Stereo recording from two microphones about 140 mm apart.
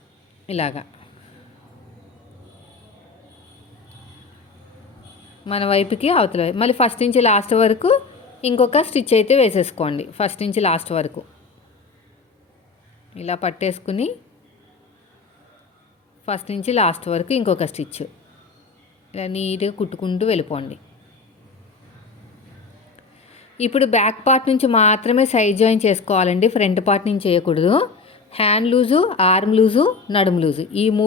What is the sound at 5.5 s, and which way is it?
A woman's voice, 45° left (ahead or behind).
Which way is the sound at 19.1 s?
50° left (ahead or behind).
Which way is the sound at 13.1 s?
50° left (ahead or behind).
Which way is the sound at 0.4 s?
50° left (ahead or behind).